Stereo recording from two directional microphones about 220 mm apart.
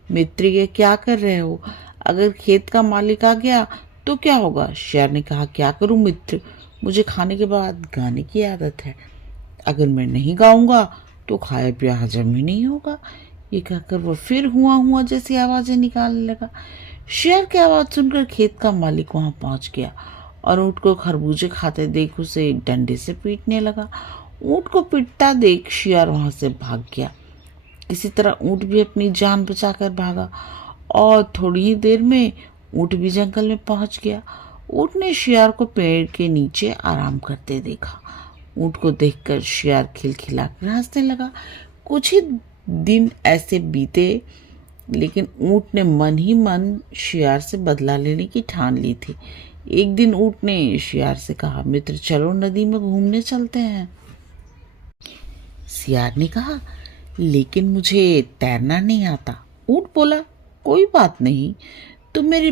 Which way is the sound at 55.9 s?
50° right (ahead or behind).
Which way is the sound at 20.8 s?
40° right (ahead or behind).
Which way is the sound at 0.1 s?
40° right (ahead or behind).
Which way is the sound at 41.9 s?
40° right (ahead or behind).